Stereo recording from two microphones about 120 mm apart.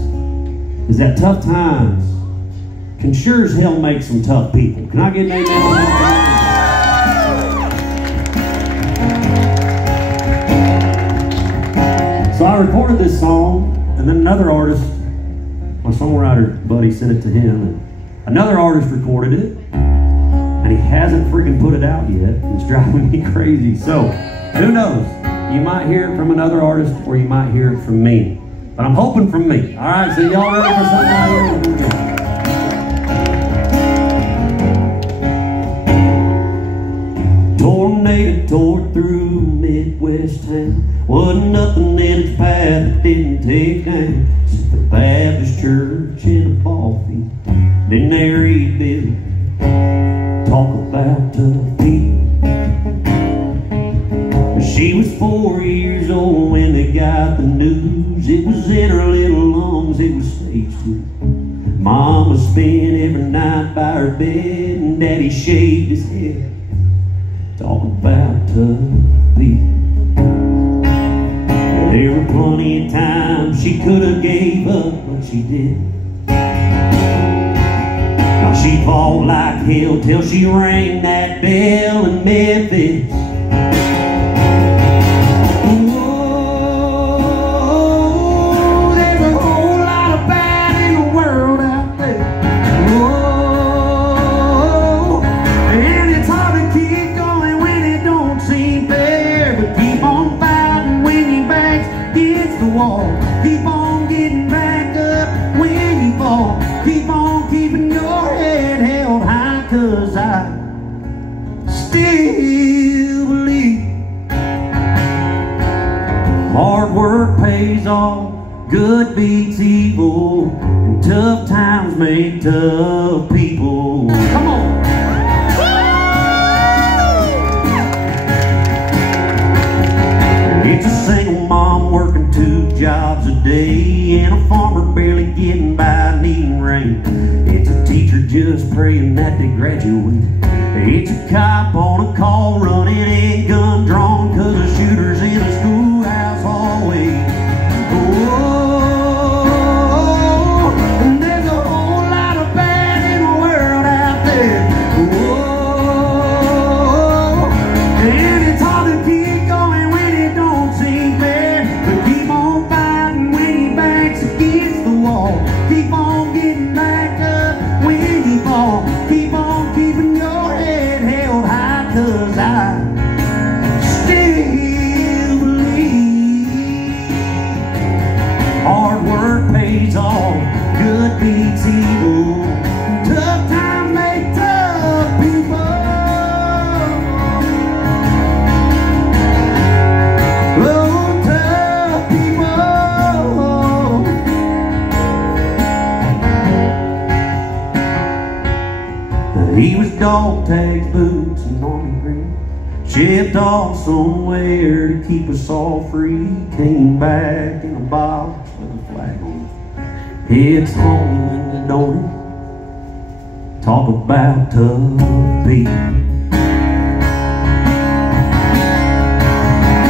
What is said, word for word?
is that tough times can sure as hell make some tough people. Can I get an amen on that? So I recorded this song, and then another artist, my songwriter buddy, sent it to him, and another artist recorded it, and he hasn't freaking put it out yet. It's driving me crazy. So who knows? You might hear it from another artist, or you might hear it from me. But I'm hoping from me. All right, so y'all ready for something out here? Tornado tore through Midwest town. Wasn't nothing in its path that didn't take down. Except the Baptist church in a ball field. Then they rebuilt. Talk about tough people. She was four years old when they got the news. It was in her little lungs, it was stage two. Mom was spent every night by her bed, and Daddy shaved his head. Talk about tough people. There were plenty of times she could have gave up, but she didn't. Now she fought like hell till she rang that bell in Memphis. Keep on getting back up when you fall. Keep on keeping your head held high, 'cause I still believe hard work pays off, good beats evil, and tough times make tough people. Come on! It's a single mom working two jobs a day, and a farmer barely getting by needing rain. It's a teacher just praying that they graduate. It's a cop on a call running and gun drawn, 'cause a shooter's in a schoolhouse hallway. Oh, and there's a whole lot of bad in the world out there. Oh, and it's hard to keep going when it don't seem fair, but keep on fighting when your back's against the wall. Keep on getting back up when you fall. Keep on keeping your head held high, 'cause I still believe hard work pays off, good beats evil, tough times make tough people. Oh, tough people. He was dog tags, boots, and army green, shipped off somewhere to keep us all free. Came back in a box with a flag on it. It's home, don't it? Talk about tough people.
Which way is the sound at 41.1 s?
30° left (ahead or behind).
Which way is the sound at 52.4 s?
35° left (ahead or behind).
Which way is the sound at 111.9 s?
35° left (ahead or behind).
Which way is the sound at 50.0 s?
50° left (ahead or behind).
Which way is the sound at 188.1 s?
35° left (ahead or behind).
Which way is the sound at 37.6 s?
30° left (ahead or behind).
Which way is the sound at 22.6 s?
45° left (ahead or behind).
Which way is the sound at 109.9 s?
35° left (ahead or behind).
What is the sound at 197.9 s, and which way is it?
Music, 30° left (ahead or behind).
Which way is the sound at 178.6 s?
30° left (ahead or behind).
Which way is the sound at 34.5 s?
55° left (ahead or behind).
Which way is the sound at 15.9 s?
45° left (ahead or behind).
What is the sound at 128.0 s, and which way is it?
Music, 35° left (ahead or behind).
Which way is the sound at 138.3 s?
35° left (ahead or behind).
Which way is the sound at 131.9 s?
35° left (ahead or behind).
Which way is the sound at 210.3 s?
30° left (ahead or behind).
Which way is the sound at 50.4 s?
30° left (ahead or behind).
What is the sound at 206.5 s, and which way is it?
Music, 30° left (ahead or behind).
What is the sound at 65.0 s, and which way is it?
A capella, 30° left (ahead or behind).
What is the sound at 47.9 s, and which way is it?
Music, 35° left (ahead or behind).